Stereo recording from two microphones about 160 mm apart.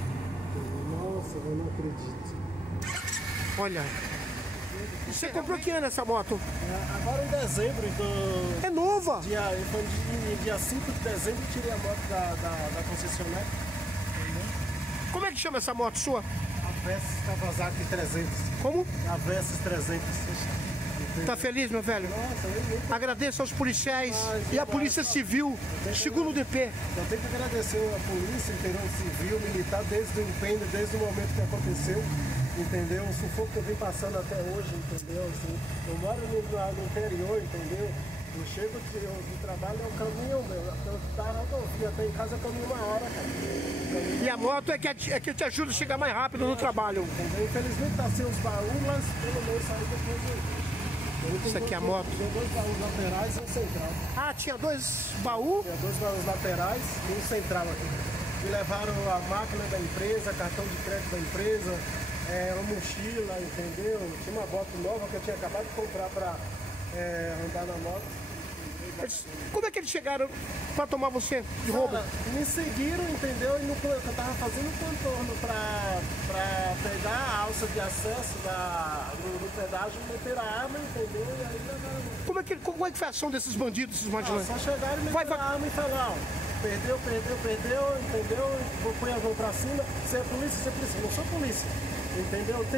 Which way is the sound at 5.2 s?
10° right (ahead or behind).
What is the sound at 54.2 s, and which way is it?
Speech, 15° right (ahead or behind).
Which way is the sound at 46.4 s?
10° right (ahead or behind).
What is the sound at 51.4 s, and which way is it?
Speech, 10° right (ahead or behind).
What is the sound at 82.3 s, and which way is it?
Speech, 5° right (ahead or behind).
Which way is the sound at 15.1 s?
10° right (ahead or behind).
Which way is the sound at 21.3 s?
10° right (ahead or behind).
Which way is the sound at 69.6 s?
5° right (ahead or behind).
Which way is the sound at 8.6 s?
15° right (ahead or behind).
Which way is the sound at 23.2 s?
5° right (ahead or behind).